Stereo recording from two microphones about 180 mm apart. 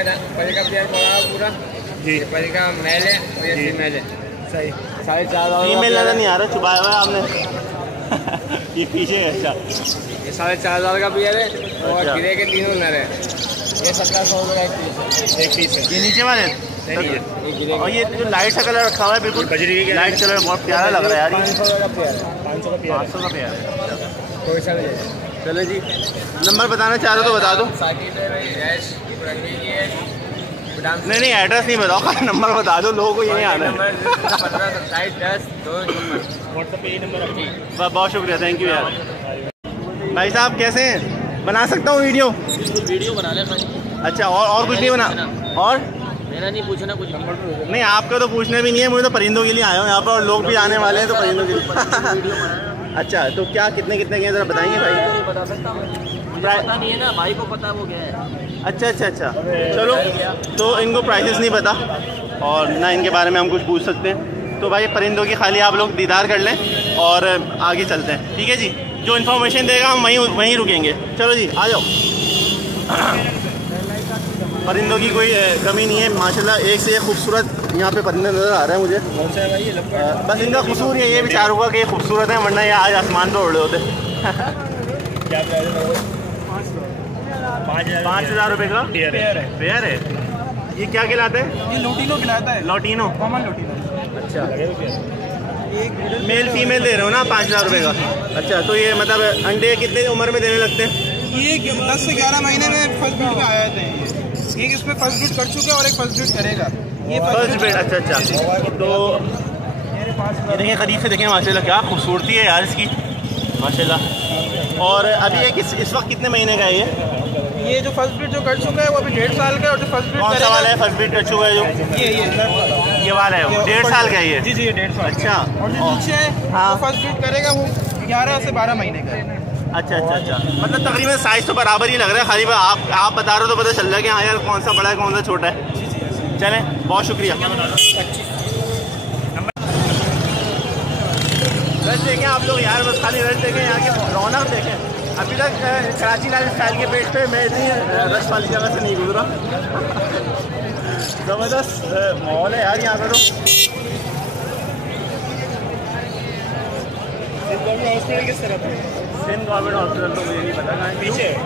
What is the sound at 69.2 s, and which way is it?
Speech, centre (ahead or behind).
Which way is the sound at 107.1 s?
Centre (ahead or behind).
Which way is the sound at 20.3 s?
10° right (ahead or behind).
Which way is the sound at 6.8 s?
15° right (ahead or behind).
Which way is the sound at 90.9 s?
5° right (ahead or behind).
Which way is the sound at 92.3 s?
10° right (ahead or behind).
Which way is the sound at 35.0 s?
5° left (ahead or behind).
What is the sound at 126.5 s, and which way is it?
Speech, 15° right (ahead or behind).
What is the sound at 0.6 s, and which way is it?
Speech, 55° left (ahead or behind).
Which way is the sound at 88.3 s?
5° right (ahead or behind).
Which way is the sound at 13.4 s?
20° right (ahead or behind).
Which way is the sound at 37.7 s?
5° right (ahead or behind).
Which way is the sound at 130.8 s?
5° right (ahead or behind).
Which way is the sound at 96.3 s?
10° right (ahead or behind).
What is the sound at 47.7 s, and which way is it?
Speech, 5° left (ahead or behind).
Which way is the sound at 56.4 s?
15° right (ahead or behind).